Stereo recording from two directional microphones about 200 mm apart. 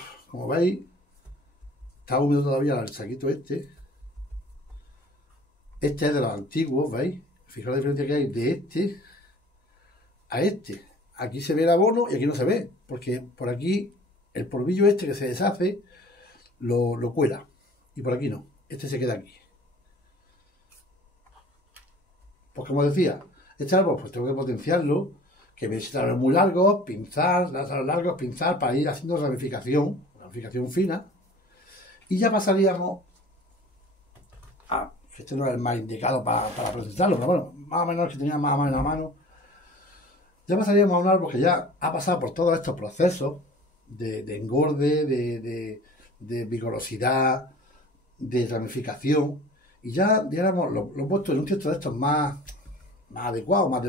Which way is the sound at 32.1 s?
45° left (ahead or behind).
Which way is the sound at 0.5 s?
50° left (ahead or behind).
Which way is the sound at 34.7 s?
35° left (ahead or behind).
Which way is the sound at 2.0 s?
50° left (ahead or behind).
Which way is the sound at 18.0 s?
50° left (ahead or behind).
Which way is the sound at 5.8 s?
45° left (ahead or behind).